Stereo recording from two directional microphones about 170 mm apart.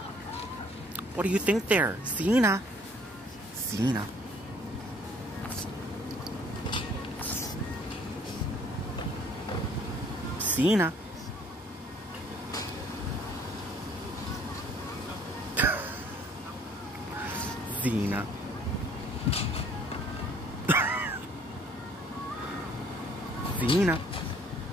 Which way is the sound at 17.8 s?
10° right (ahead or behind).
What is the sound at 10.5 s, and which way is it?
Speech, 10° right (ahead or behind).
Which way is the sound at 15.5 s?
10° right (ahead or behind).